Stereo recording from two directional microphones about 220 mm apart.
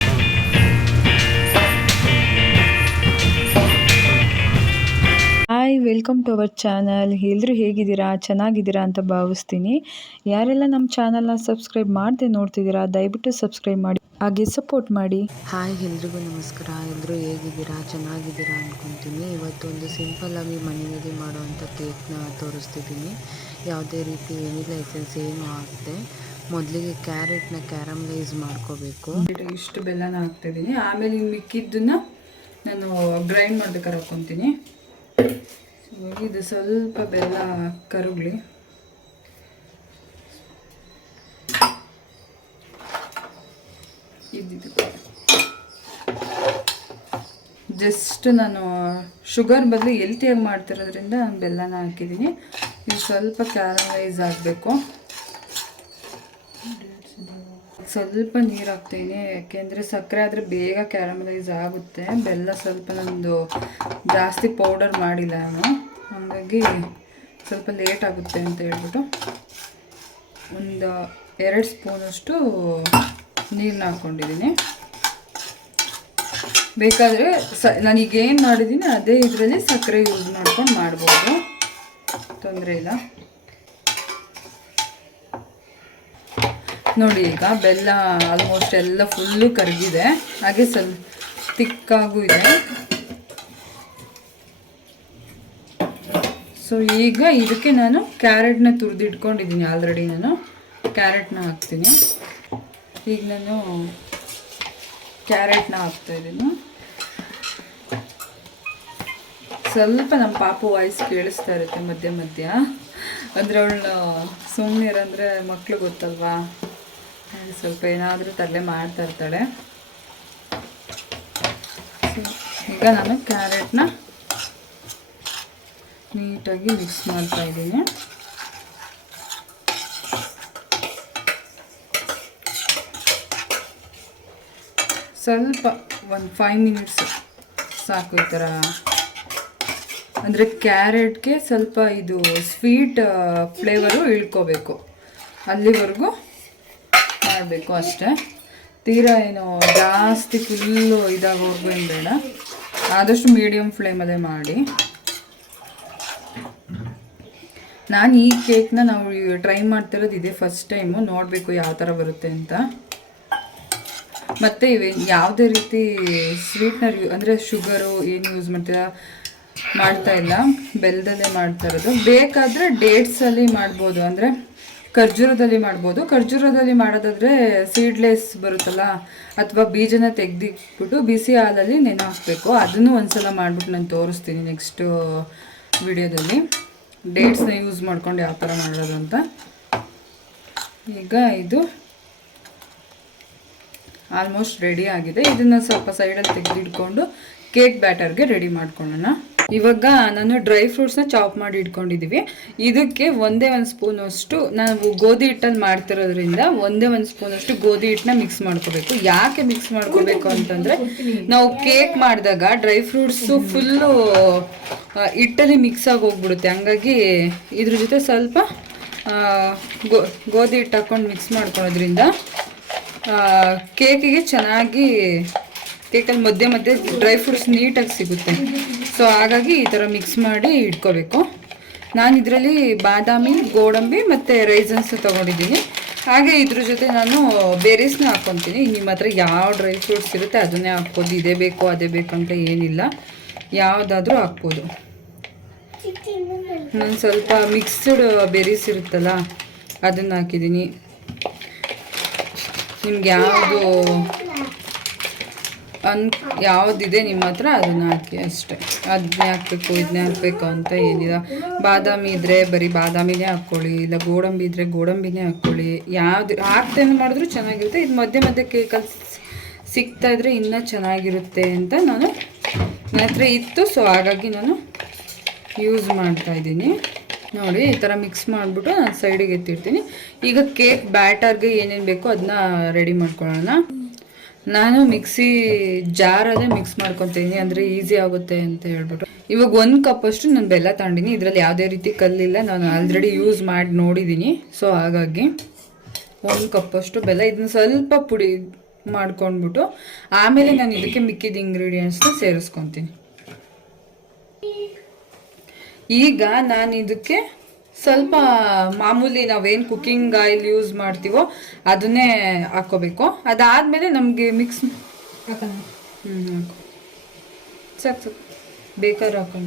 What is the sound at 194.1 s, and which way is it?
Speech, 50° left (ahead or behind).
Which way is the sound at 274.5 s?
50° right (ahead or behind).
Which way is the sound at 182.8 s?
50° left (ahead or behind).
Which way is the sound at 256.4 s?
50° right (ahead or behind).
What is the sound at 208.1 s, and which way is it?
Speech, 45° right (ahead or behind).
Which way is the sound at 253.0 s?
50° right (ahead or behind).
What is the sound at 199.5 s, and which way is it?
Speech, 40° right (ahead or behind).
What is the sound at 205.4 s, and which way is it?
Speech, 45° right (ahead or behind).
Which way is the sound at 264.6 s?
50° right (ahead or behind).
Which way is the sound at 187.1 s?
55° left (ahead or behind).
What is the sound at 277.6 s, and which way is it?
Speech, 45° right (ahead or behind).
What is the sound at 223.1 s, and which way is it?
Speech, 50° right (ahead or behind).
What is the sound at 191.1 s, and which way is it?
Speech, 50° left (ahead or behind).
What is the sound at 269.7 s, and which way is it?
A woman's voice, 50° right (ahead or behind).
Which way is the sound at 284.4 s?
45° right (ahead or behind).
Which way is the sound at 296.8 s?
50° right (ahead or behind).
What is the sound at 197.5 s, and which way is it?
Speech, 55° left (ahead or behind).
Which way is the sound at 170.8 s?
50° left (ahead or behind).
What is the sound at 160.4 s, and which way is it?
Speech, 55° left (ahead or behind).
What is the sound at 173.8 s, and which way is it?
Speech, 50° left (ahead or behind).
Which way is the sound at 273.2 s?
50° right (ahead or behind).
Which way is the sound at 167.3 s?
55° left (ahead or behind).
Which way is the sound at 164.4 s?
55° left (ahead or behind).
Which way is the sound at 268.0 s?
50° right (ahead or behind).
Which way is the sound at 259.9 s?
50° right (ahead or behind).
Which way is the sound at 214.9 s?
50° right (ahead or behind).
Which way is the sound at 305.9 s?
50° right (ahead or behind).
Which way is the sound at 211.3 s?
45° right (ahead or behind).